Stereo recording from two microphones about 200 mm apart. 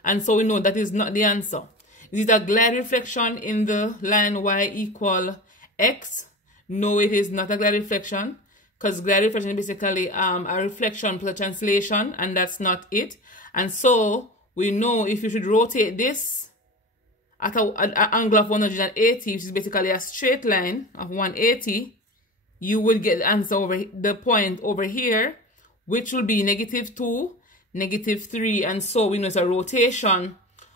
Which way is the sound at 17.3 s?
40° left (ahead or behind).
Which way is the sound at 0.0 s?
40° left (ahead or behind).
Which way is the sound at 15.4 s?
40° left (ahead or behind).